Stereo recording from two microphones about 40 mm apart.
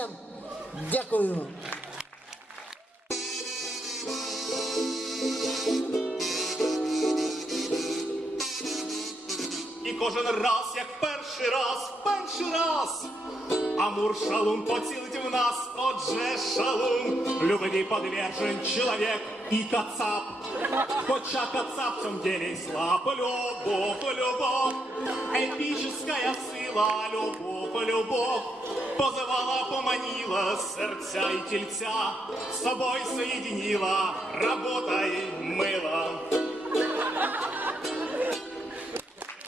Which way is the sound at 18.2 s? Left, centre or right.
Centre.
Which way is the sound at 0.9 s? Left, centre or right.
Left.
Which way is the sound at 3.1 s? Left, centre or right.
Centre.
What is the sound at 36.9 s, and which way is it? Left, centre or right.
Music, right.